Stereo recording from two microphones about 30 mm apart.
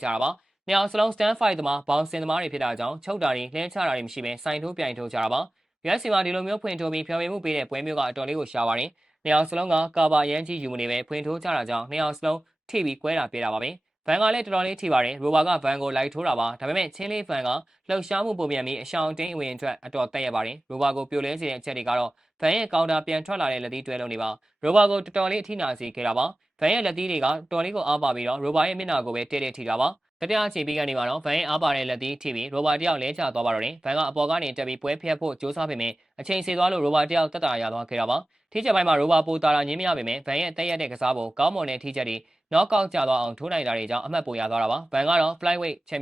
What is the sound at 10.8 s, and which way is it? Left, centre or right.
Speech, centre.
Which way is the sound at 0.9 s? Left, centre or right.
Centre.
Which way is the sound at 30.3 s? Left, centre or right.
Centre.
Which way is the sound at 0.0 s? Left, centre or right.
Right.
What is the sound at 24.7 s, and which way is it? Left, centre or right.
Speech, right.